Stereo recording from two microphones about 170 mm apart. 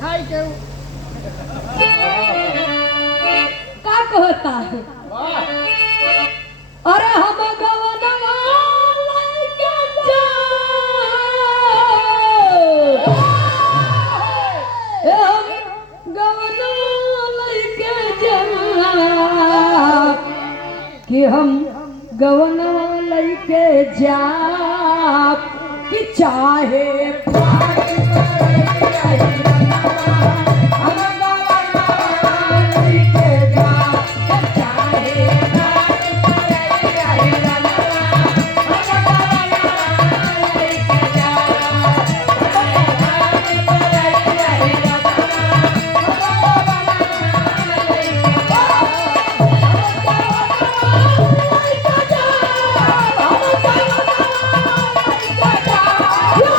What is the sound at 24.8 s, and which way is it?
Music, 25° left (ahead or behind).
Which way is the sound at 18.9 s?
25° left (ahead or behind).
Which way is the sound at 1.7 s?
25° left (ahead or behind).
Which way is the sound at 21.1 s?
25° left (ahead or behind).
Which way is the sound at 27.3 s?
20° left (ahead or behind).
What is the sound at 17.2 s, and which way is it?
Music, 25° left (ahead or behind).